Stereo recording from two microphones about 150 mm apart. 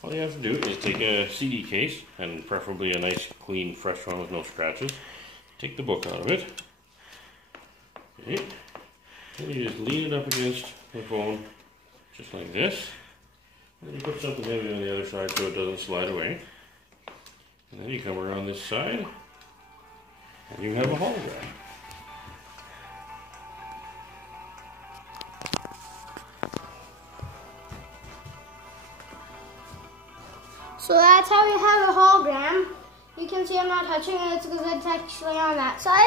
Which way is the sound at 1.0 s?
40° right (ahead or behind).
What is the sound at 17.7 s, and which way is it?
Speech, 35° right (ahead or behind).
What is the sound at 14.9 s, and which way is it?
Speech, 20° right (ahead or behind).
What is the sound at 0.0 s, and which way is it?
Speech, 25° right (ahead or behind).